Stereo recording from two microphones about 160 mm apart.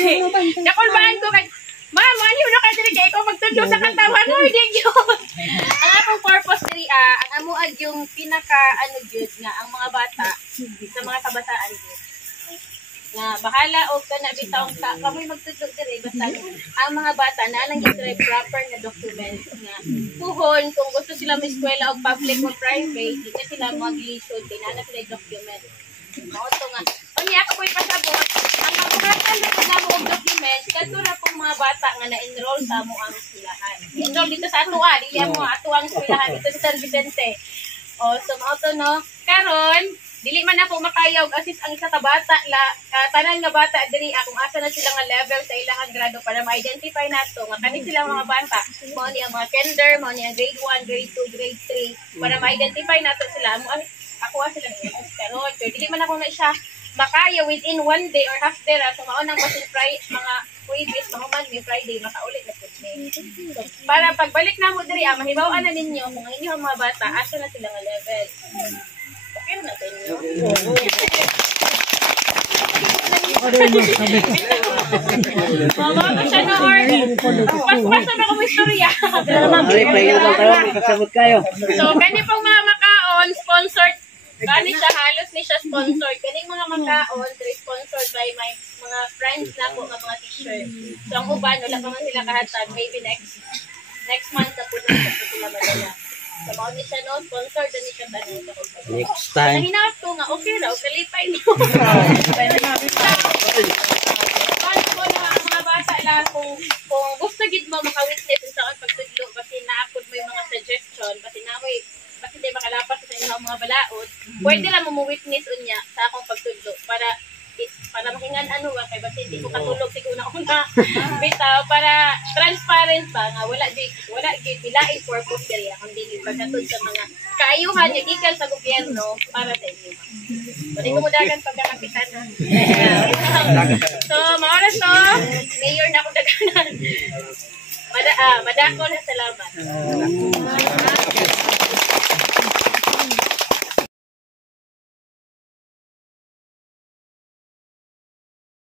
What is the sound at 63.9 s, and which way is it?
A woman's voice, 5° left (ahead or behind).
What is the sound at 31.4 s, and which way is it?
Speech, 20° right (ahead or behind).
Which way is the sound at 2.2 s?
15° left (ahead or behind).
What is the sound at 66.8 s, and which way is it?
A woman's voice, 5° right (ahead or behind).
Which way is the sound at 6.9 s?
10° left (ahead or behind).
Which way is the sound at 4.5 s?
10° left (ahead or behind).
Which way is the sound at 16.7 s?
10° left (ahead or behind).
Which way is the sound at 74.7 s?
45° left (ahead or behind).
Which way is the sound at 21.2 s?
5° left (ahead or behind).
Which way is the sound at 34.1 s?
5° left (ahead or behind).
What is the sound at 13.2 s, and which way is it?
Speech, 5° left (ahead or behind).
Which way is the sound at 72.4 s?
25° right (ahead or behind).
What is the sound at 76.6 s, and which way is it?
Speech, 65° left (ahead or behind).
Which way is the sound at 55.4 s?
10° left (ahead or behind).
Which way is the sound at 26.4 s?
30° left (ahead or behind).